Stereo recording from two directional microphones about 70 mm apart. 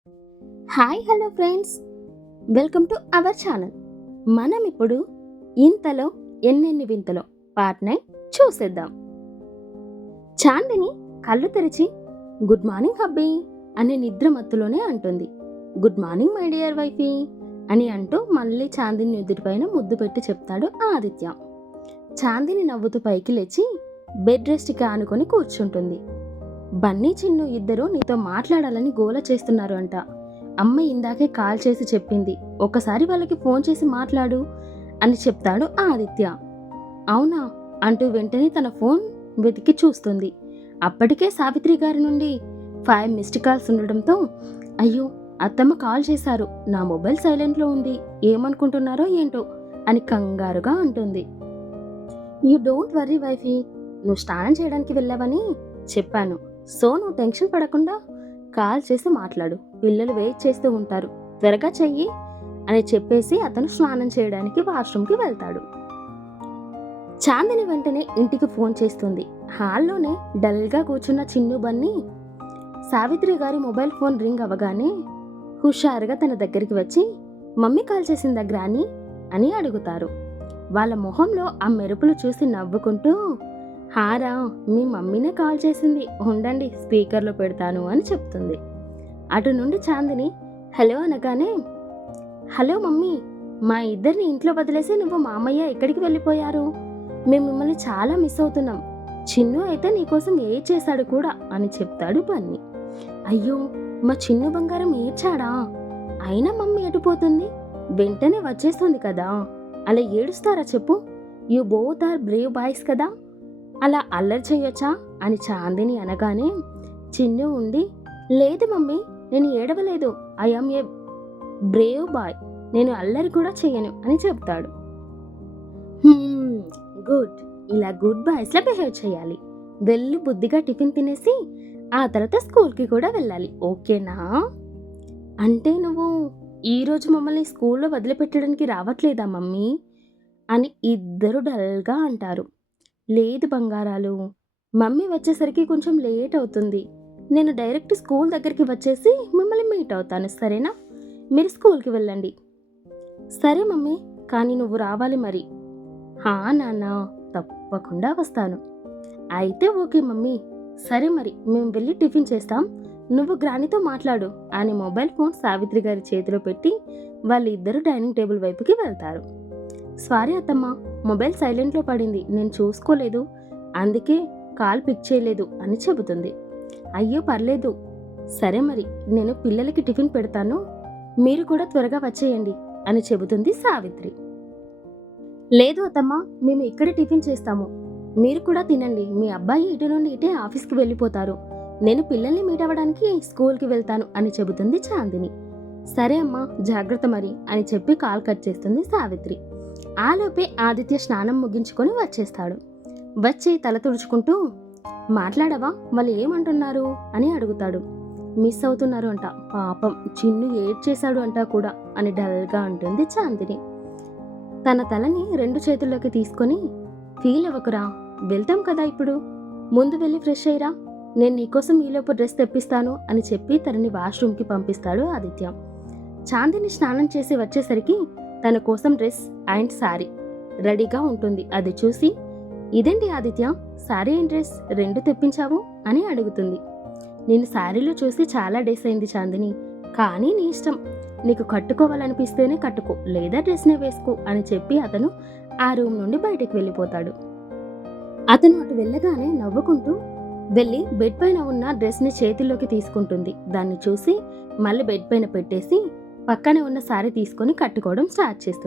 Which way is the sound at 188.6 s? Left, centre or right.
Right.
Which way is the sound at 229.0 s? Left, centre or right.
Right.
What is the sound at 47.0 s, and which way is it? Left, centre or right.
Speech, right.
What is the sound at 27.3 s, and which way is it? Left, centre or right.
A woman's voice, right.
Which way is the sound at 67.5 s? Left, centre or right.
Right.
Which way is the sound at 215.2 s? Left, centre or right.
Right.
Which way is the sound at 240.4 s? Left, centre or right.
Right.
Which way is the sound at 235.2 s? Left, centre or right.
Right.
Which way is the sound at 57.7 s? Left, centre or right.
Right.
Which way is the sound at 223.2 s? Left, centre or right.
Right.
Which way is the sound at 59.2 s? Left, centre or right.
Right.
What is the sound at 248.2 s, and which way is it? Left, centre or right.
Speech, centre.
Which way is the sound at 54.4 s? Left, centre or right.
Right.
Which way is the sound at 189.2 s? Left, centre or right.
Right.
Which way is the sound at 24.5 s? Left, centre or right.
Right.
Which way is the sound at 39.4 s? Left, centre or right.
Right.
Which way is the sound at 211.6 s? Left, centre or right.
Right.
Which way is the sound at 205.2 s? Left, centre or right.
Right.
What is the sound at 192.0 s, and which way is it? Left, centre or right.
A woman's voice, right.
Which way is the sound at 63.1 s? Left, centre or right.
Right.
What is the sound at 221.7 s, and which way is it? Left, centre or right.
A woman's voice, right.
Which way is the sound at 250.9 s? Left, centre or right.
Right.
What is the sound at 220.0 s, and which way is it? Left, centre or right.
A woman's voice, right.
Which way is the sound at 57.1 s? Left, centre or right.
Right.